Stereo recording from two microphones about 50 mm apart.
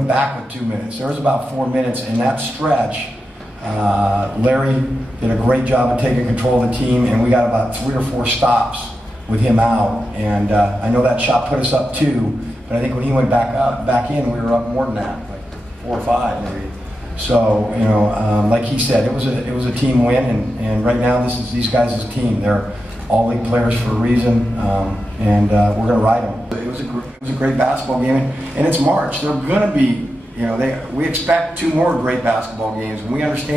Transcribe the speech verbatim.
Back with two minutes. There was about four minutes in that stretch. Uh, Larry did a great job of taking control of the team, and we got about three or four stops with him out. And uh, I know that shot put us up two, but I think when he went back up, back in, we were up more than that, like four or five maybe. So you know, um, like he said, it was a it was a team win, and, and right now this is these guys as a team. They're all league players for a reason, um, and uh, we're going to ride them. It was a it was a great basketball game, and, and it's March. They're going to be, you know, they we expect two more great basketball games, and we understand.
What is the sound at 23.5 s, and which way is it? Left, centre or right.
A man's voice, right.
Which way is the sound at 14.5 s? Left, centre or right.
Centre.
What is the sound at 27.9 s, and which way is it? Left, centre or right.
A man's voice, right.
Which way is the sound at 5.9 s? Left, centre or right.
Right.